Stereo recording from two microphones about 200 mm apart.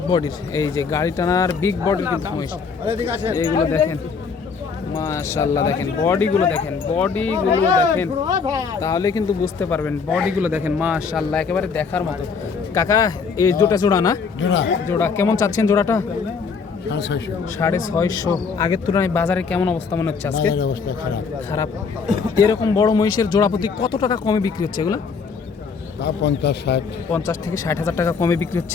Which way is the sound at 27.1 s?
15° left (ahead or behind).